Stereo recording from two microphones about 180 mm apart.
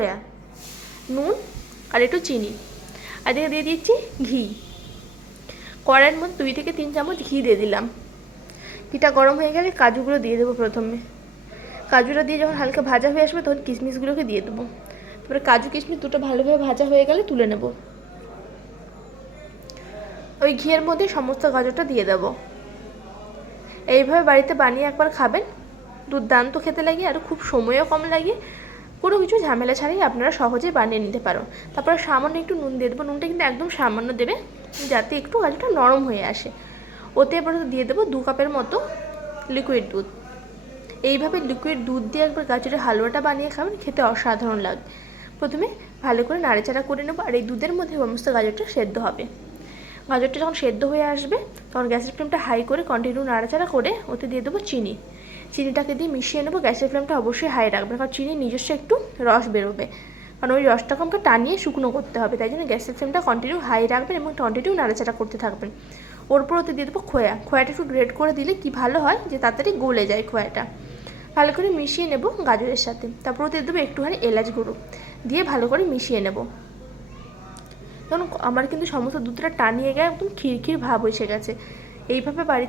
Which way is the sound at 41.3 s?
15° right (ahead or behind).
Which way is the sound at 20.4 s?
15° right (ahead or behind).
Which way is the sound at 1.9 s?
5° right (ahead or behind).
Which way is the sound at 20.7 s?
15° right (ahead or behind).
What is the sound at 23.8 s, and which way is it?
A woman's voice, 15° right (ahead or behind).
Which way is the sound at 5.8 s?
10° right (ahead or behind).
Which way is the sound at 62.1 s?
15° right (ahead or behind).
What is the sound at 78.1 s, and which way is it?
A woman's voice, 15° right (ahead or behind).